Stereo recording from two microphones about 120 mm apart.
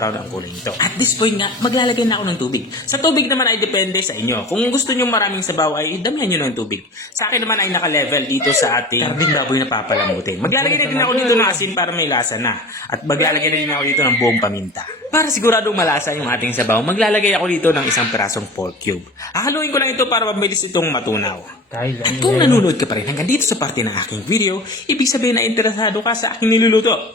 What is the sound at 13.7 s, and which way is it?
A man's voice, 25° left (ahead or behind).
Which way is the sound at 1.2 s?
40° left (ahead or behind).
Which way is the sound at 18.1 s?
30° left (ahead or behind).